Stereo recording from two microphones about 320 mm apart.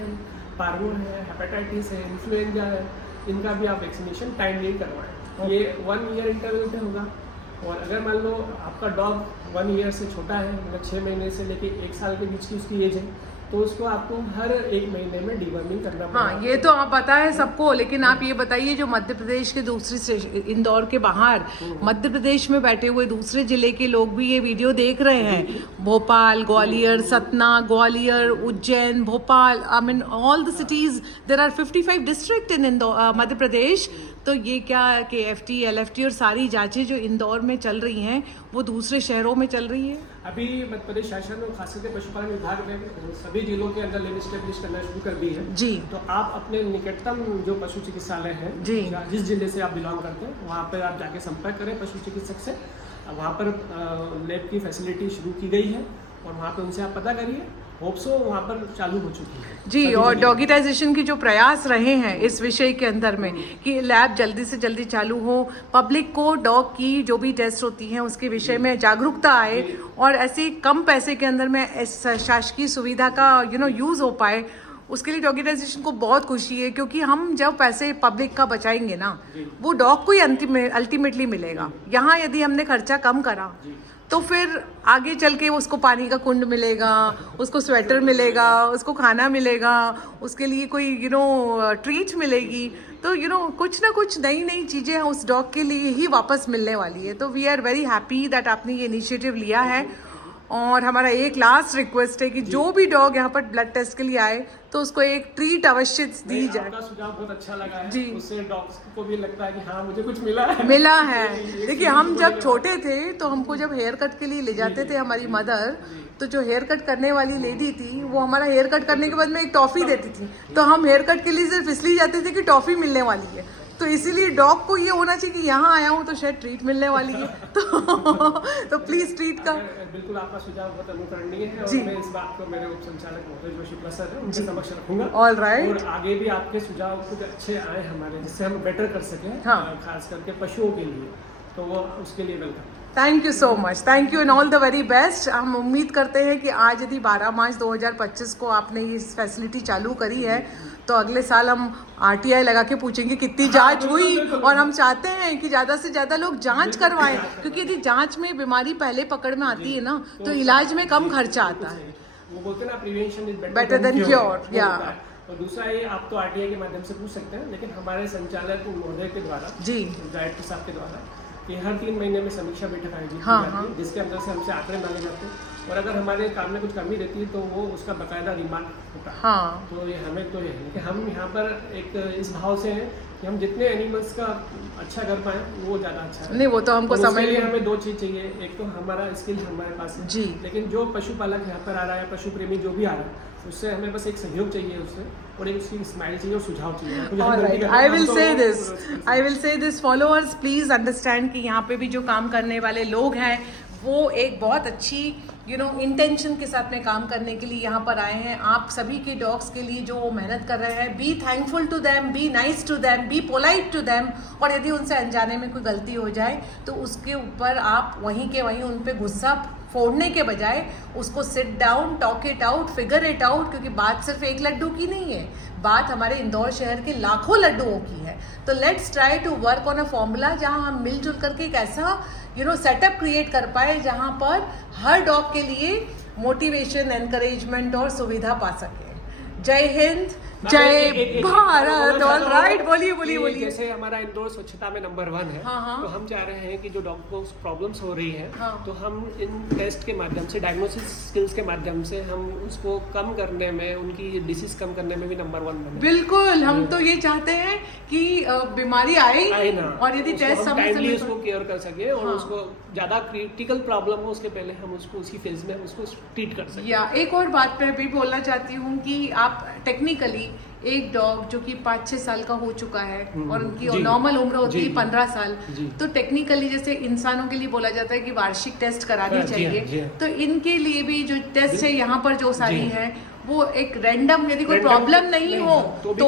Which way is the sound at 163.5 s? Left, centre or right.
Centre.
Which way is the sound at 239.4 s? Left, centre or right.
Centre.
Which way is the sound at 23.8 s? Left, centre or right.
Right.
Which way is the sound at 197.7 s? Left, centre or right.
Centre.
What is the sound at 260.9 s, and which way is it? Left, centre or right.
A man's voice, centre.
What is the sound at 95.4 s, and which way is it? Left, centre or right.
A woman's voice, centre.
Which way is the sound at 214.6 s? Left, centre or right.
Centre.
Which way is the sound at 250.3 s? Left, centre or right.
Right.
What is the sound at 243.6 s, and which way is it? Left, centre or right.
A man's voice, centre.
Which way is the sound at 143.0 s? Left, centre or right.
Centre.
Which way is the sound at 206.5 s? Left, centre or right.
Centre.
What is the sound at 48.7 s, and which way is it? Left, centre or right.
Speech, centre.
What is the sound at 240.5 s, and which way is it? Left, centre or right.
Music, centre.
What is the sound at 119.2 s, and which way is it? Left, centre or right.
A woman's voice, centre.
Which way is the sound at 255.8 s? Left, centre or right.
Centre.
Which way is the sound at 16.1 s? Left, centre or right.
Centre.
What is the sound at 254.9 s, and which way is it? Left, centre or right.
A man's voice, centre.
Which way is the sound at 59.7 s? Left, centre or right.
Centre.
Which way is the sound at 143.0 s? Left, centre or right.
Centre.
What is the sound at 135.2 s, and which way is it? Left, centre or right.
A woman's voice, centre.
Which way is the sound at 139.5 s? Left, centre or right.
Centre.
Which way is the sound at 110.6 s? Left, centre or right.
Centre.